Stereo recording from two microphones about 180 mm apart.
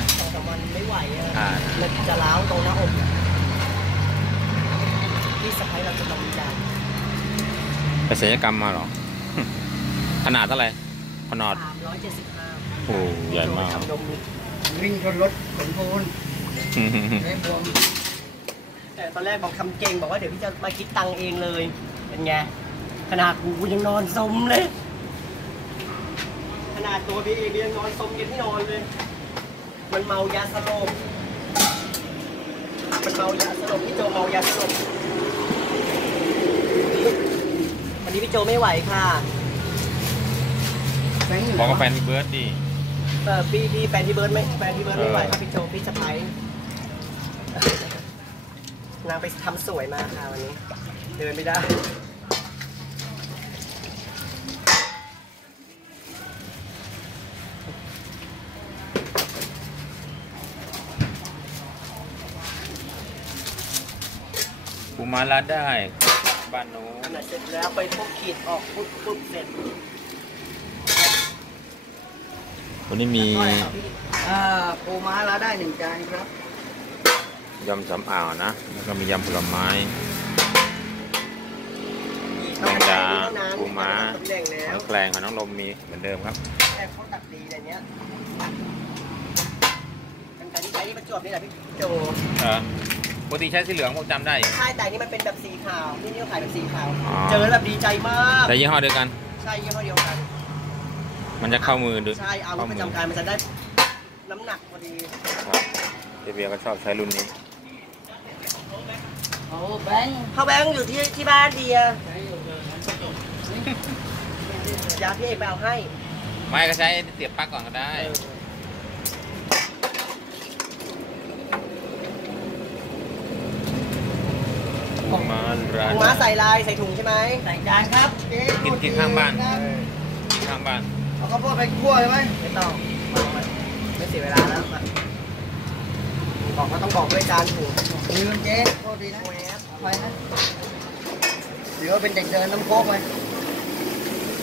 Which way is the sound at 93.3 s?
10° right (ahead or behind).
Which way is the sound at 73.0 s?
25° right (ahead or behind).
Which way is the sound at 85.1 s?
20° right (ahead or behind).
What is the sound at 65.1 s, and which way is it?
Speech, 15° right (ahead or behind).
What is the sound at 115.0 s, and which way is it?
Speech, 10° right (ahead or behind).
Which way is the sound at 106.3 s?
15° right (ahead or behind).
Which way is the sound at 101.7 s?
30° right (ahead or behind).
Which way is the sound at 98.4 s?
25° right (ahead or behind).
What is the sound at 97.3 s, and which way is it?
Speech, 5° right (ahead or behind).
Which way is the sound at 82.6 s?
10° right (ahead or behind).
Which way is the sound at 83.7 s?
15° right (ahead or behind).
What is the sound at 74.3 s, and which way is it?
Speech, 10° right (ahead or behind).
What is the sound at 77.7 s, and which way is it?
Speech, 15° right (ahead or behind).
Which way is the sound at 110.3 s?
Centre (ahead or behind).